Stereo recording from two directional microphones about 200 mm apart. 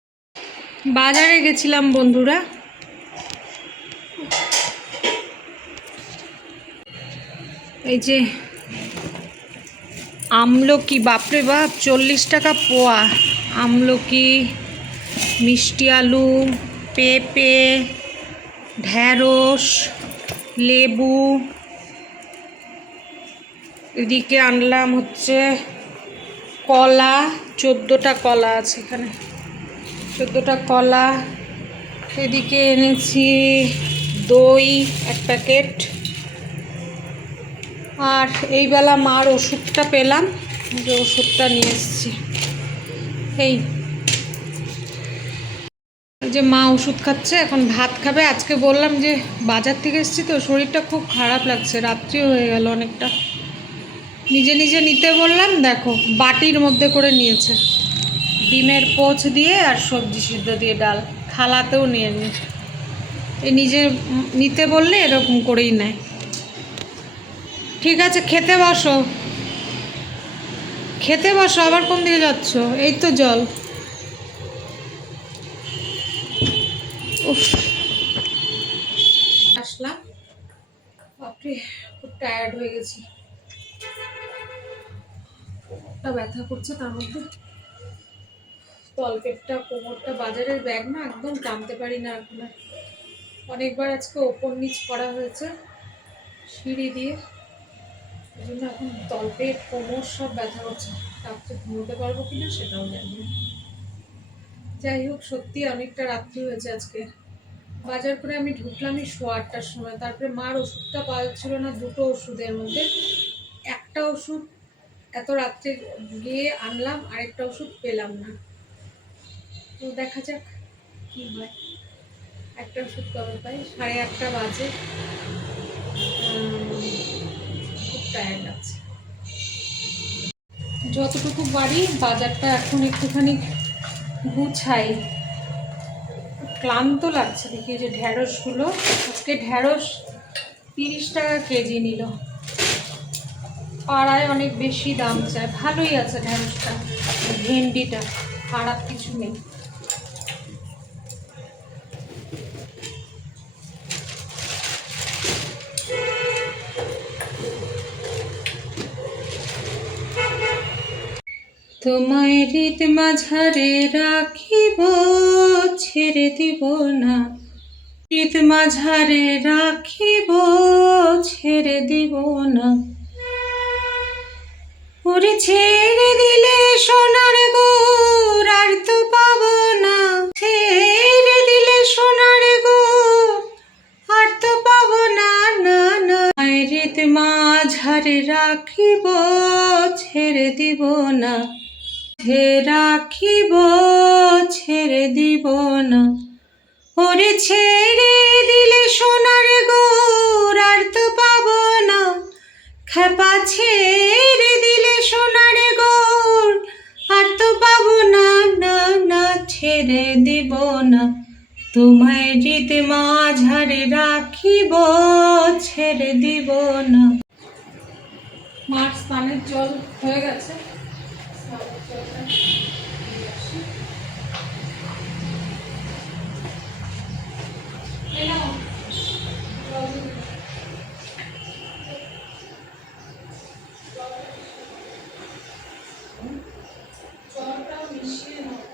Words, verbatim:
বাজারে গেছিলাম বন্ধুরা। এই যে আমলকি, বাপরে বাপ চল্লিশ টাকা পোয়া। আমলকি, মিষ্টি আলু, পেঁপে, ঢ্যাঁড়স, লেবু। এদিকে আনলাম হচ্ছে কলা, চোদ্দোটা কলা আছে এখানে, চোদ্দোটা কলা। এদিকে এনেছি দই এক প্যাকেট। আর এইবেলা মার ওষুধটা পেলাম, যে ওষুধটা নিয়ে এসেছি। এই যে মা ওষুধ খাচ্ছে, এখন ভাত খাবে। আজকে বললাম যে বাজার থেকে এসেছি তো শরীরটা খুব খারাপ লাগছে, রাত্রিও হয়ে গেল অনেকটা। নিজে নিজে নিতে বললাম, দেখো বাটির মধ্যে করে নিয়েছে, ডিমের পোচ দিয়ে আর সবজি সিদ্ধ দিয়ে ডাল। থালাতেও নিয়ে নি, এই নিজে নিতে বললে এরকম করেই নেয়। ঠিক আছে, খেতে বসো, খেতে বসো। আবার কোন দিকে যাচ্ছ? এই তো জল। উফ, আসলাম, বাপরে খুব টায়ার্ড হয়ে গেছি, ব্যথা করছে, তার মধ্যে তলপেটটা, কোমরটা। বাজারের ব্যাগ না একদম টানতে পারি না এখন। অনেকবার আজকে ওপর নিচ করা হয়েছে সিঁড়ি দিয়ে, এই জন্য এখন তলপেট কোমর সব ব্যথা করছে। রাত্রে ঘুমোতে পারবো কিনা সেটাও জানি না। যাই হোক, সত্যি অনেকটা রাত্রি হয়েছে আজকে। বাজার করে আমি ঢুকলামই সোয়া আটটার সময়। তারপরে মার ওষুধটা পাওয়া যাচ্ছিল না, দুটো ওষুধের মধ্যে একটা ওষুধ এত রাত্রে গিয়ে আনলাম, আরেকটা ওষুধ পেলাম না। তো দেখা যাক কী হয়, একটা ওষুধ কবে পাই। সাড়ে আটটা বাজে, খুব টায়ার্ড লাগছে। যতটুকু বাড়ি বাজারটা এখন একটুখানি গুছাই, ক্লান্ত লাগছে। দেখি যে ঢ্যাঁড়সগুলো, আজকে ঢ্যাঁড়স তিরিশ টাকা কেজি নিল। পাড়ায় অনেক বেশি দাম চায়। ভালোই আছে ঢ্যাঁড়সটা, ভেন্ডিটা খারাপ কিছু নেই। তোমায় হৃদ মাঝারে রাখিব, ছেড়ে দিব না। হৃদ মাঝারে রাখিব, ছেড়ে দিব না। ওরে ছেড়ে দিলে সোনার গুড় আর তো পাবো না। ছেড়ে দিলে সোনার গুড় আর তো পাবো না। না না, হৃদ মাঝারে রাখিব, ছেড়ে দিব না। রাখিব, ছেড়ে দিব না। ওরে ছেড়ে দিলে সোনার গুড় আর তো পাবো না। খেপা ছেড়ে দিলে সোনার গুড় আর তো পাবো না। না না, ছেড়ে দিব না। তোমায় হৃদ মাঝারে রাখিব, ছেড়ে দিব না। মার স্নানের জল হয়ে গেছে,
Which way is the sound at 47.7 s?
Centre (ahead or behind).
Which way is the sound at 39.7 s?
Centre (ahead or behind).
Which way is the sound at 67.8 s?
Centre (ahead or behind).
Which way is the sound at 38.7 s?
20° left (ahead or behind).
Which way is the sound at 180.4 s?
Centre (ahead or behind).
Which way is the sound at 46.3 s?
5° right (ahead or behind).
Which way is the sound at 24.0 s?
5° right (ahead or behind).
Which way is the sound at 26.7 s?
5° right (ahead or behind).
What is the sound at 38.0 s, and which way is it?
A woman's voice, 5° left (ahead or behind).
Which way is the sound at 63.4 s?
5° right (ahead or behind).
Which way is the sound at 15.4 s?
Centre (ahead or behind).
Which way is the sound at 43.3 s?
Centre (ahead or behind).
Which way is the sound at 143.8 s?
5° left (ahead or behind).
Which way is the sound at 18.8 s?
Centre (ahead or behind).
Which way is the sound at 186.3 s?
5° left (ahead or behind).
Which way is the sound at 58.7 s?
10° right (ahead or behind).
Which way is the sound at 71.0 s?
Centre (ahead or behind).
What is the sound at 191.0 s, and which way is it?
Female singing, 5° left (ahead or behind).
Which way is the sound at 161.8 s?
Centre (ahead or behind).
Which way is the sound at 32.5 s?
10° left (ahead or behind).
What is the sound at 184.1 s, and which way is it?
Singing, centre (ahead or behind).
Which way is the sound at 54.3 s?
Centre (ahead or behind).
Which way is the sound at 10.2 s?
Centre (ahead or behind).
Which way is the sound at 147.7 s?
Centre (ahead or behind).